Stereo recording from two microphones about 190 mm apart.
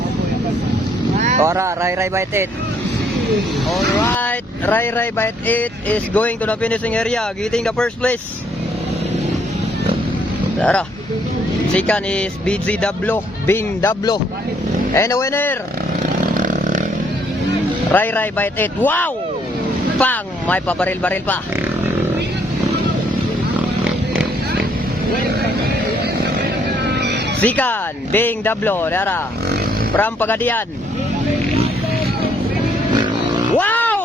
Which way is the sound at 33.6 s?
10° left (ahead or behind).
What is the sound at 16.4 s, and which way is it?
Vehicle, 45° right (ahead or behind).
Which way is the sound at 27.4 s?
10° left (ahead or behind).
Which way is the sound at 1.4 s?
15° right (ahead or behind).